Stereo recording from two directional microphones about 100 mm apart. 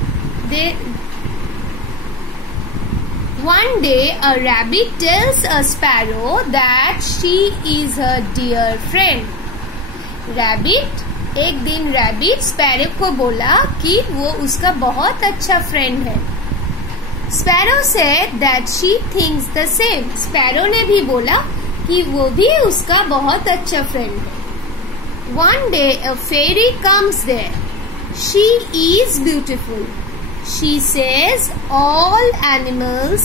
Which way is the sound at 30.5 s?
35° left (ahead or behind).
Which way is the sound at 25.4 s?
35° left (ahead or behind).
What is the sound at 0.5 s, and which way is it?
A woman's voice, 55° left (ahead or behind).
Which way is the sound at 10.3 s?
45° left (ahead or behind).